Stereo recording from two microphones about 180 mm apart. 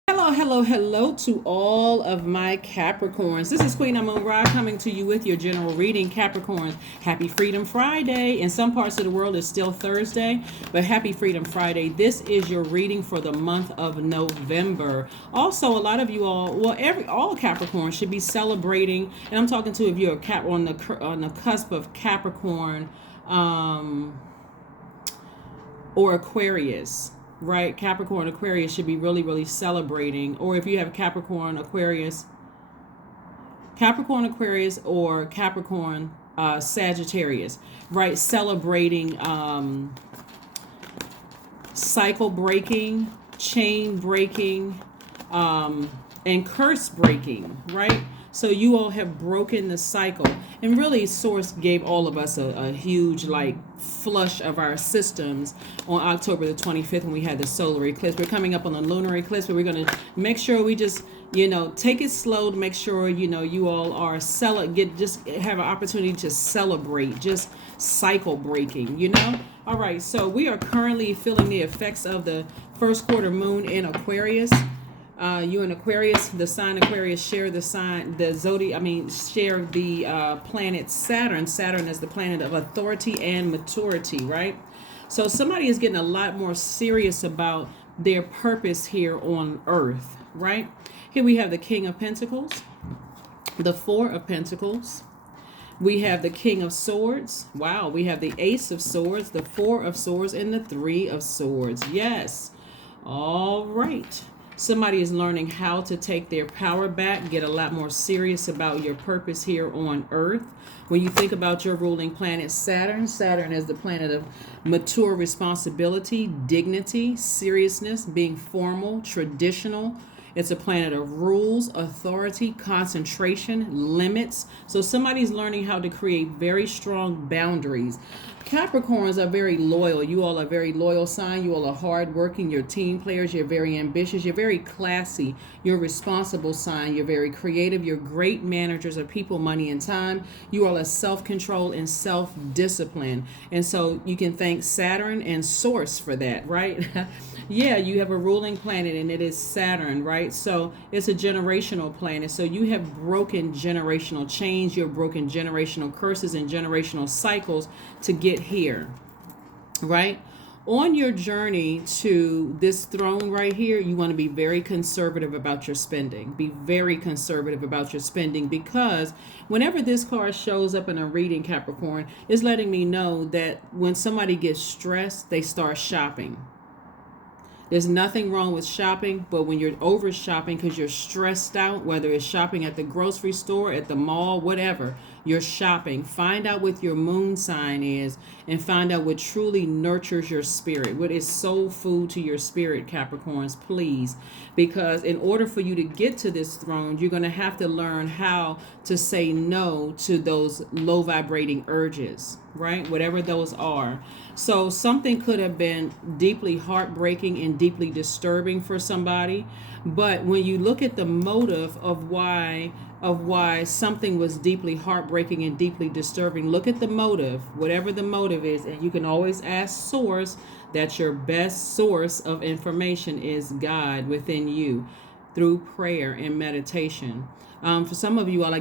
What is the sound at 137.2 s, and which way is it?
Speech, 55° right (ahead or behind).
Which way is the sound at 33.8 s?
40° right (ahead or behind).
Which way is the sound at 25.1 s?
35° right (ahead or behind).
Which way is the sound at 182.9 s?
45° right (ahead or behind).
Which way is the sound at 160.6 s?
40° right (ahead or behind).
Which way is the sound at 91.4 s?
45° right (ahead or behind).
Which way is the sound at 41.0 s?
10° right (ahead or behind).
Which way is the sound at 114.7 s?
50° right (ahead or behind).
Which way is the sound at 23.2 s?
40° right (ahead or behind).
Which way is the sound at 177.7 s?
40° right (ahead or behind).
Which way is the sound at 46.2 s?
40° right (ahead or behind).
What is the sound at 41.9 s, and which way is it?
Speech, 40° right (ahead or behind).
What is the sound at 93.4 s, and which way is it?
Speech, 40° right (ahead or behind).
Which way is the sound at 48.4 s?
40° right (ahead or behind).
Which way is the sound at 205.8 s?
45° right (ahead or behind).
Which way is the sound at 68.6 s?
45° right (ahead or behind).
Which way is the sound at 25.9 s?
40° right (ahead or behind).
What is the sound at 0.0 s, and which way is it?
Speech, 40° right (ahead or behind).